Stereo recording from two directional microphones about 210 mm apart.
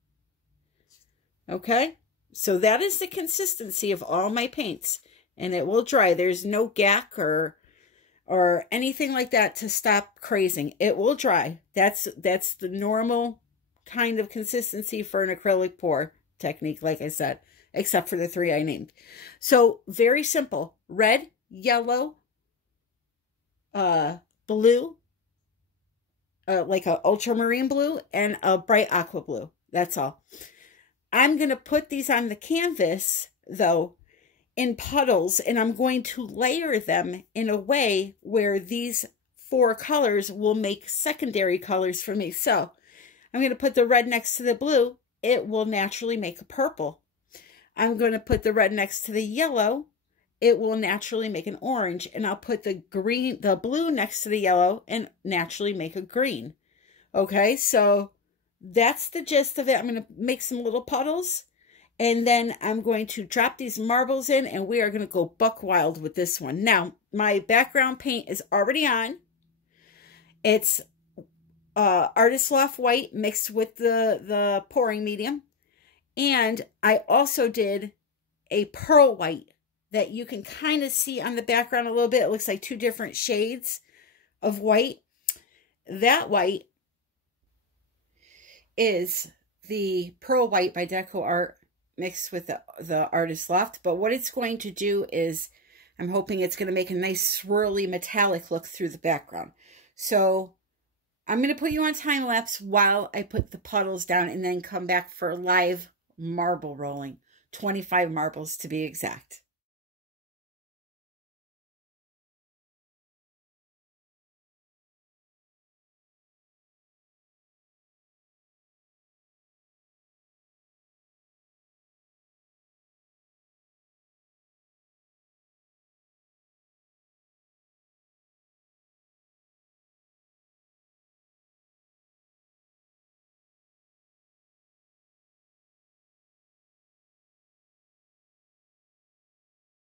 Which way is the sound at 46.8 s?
35° left (ahead or behind).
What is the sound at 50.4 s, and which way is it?
A woman's voice, 45° left (ahead or behind).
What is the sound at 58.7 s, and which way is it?
A woman's voice, 30° left (ahead or behind).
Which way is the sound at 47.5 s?
45° left (ahead or behind).